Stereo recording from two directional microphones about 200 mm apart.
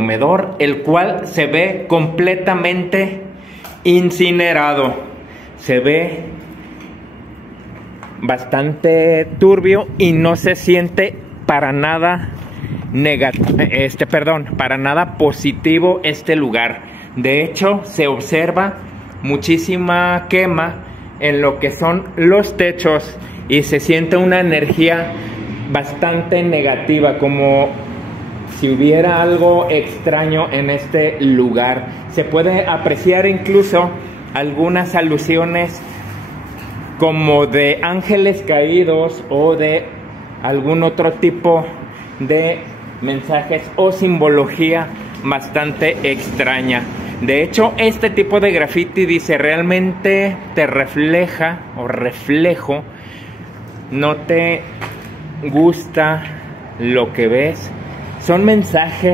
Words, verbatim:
comedor, el cual se ve completamente incinerado. Se ve bastante turbio y no se siente para nada negativo, este, perdón, para nada positivo este lugar. De hecho, se observa muchísima quema en lo que son los techos y se siente una energía bastante negativa, como si hubiera algo extraño en este lugar. Se puede apreciar incluso algunas alusiones como de ángeles caídos o de algún otro tipo de mensajes o simbología bastante extraña. De hecho, este tipo de graffiti dice: realmente te refleja o reflejo, no te gusta lo que ves. Son mensajes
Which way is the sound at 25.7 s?
15° right (ahead or behind).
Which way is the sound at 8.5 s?
20° right (ahead or behind).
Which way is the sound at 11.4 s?
5° left (ahead or behind).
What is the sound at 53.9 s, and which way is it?
Speech, 5° right (ahead or behind).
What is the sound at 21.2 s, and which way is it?
A man's voice, 10° left (ahead or behind).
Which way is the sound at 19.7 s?
Centre (ahead or behind).